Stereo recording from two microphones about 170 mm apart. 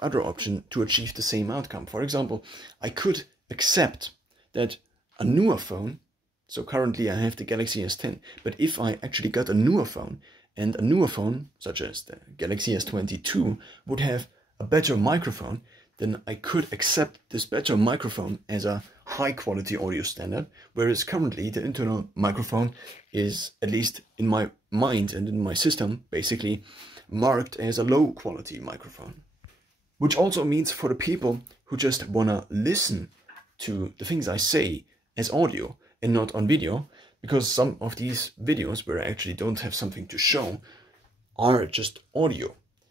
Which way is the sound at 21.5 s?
20° right (ahead or behind).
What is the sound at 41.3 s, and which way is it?
Speech, 35° right (ahead or behind).